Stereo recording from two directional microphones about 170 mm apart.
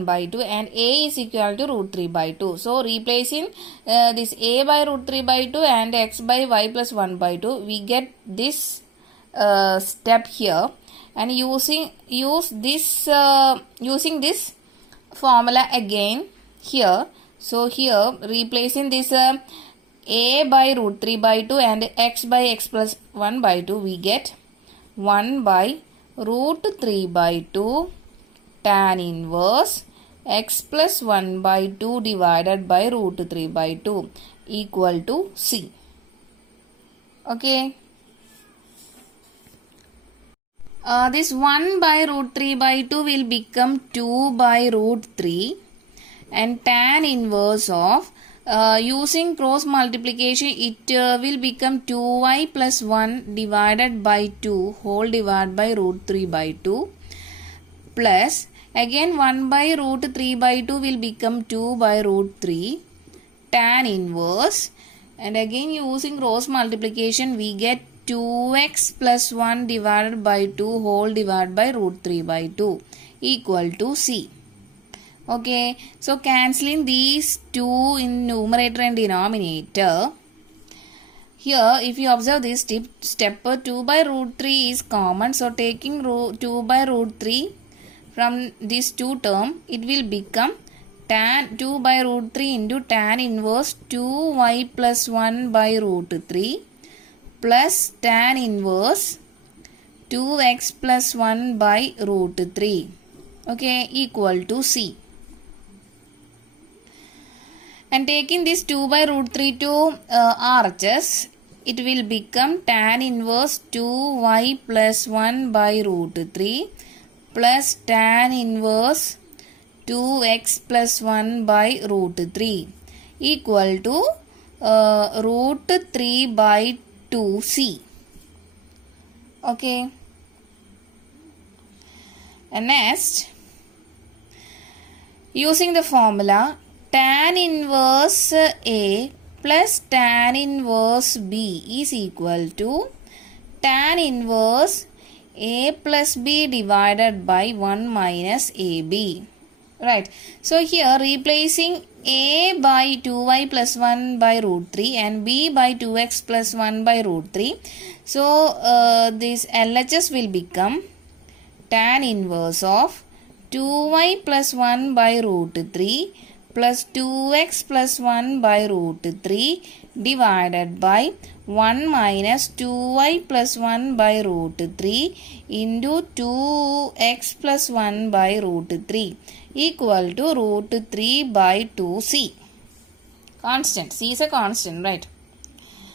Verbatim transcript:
by two and a is equal to root three by two. So replacing uh, this a by root three by two and x by y plus one by two, we get this uh, step here, and using use this uh, using this formula again here. So here replacing this uh, a by root three by two and x by x plus one by two, we get one by root three by two tan inverse x plus one by two divided by root three by two equal to C. Okay. Uh, this one by root three by two will become two by root three, and tan inverse of uh, using cross multiplication, it uh, will become two y plus one divided by two whole divided by root three by two, plus again one by root three by two will become two by root three tan inverse, and again using cross multiplication we get two x plus one divided by two whole divided by root three by two equal to C. Okay, so cancelling these two in numerator and denominator. Here if you observe this step, step two by root three is common, so taking two by root three from this two term, it will become tan two by root three into tan inverse two y plus one by root three plus tan inverse two x plus one by root three, okay, equal to C. And taking this two by root three to uh, R H S, it will become tan inverse two y plus one by root three plus tan inverse two x plus one by root three equal to uh, root three by two C. Okay. And next, using the formula tan inverse A plus tan inverse B is equal to tan inverse A plus B divided by one minus A B. Right. So here replacing A by two y plus one by root three and B by two x plus one by root three. So uh, this L H S will become tan inverse of two y plus one by root three plus two x plus one by root three divided by one minus two y plus one by root three into two x plus one by root three equal to root three by two C. Constant. C is a constant, right?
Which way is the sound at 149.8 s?
25° right (ahead or behind).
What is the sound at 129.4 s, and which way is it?
A woman's voice, 20° right (ahead or behind).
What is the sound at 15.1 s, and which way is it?
A woman's voice, 20° right (ahead or behind).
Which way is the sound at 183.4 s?
20° right (ahead or behind).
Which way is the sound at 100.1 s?
45° right (ahead or behind).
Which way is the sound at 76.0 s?
40° right (ahead or behind).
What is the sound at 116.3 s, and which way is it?
Speech, 40° right (ahead or behind).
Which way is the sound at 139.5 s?
40° right (ahead or behind).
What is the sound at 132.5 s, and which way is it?
Speech, 35° right (ahead or behind).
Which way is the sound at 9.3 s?
20° right (ahead or behind).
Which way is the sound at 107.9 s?
40° right (ahead or behind).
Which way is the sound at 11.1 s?
40° right (ahead or behind).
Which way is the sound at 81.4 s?
30° right (ahead or behind).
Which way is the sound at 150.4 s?
45° right (ahead or behind).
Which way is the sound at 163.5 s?
45° right (ahead or behind).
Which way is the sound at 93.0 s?
40° right (ahead or behind).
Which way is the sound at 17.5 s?
40° right (ahead or behind).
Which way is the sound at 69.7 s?
40° right (ahead or behind).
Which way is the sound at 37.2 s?
25° right (ahead or behind).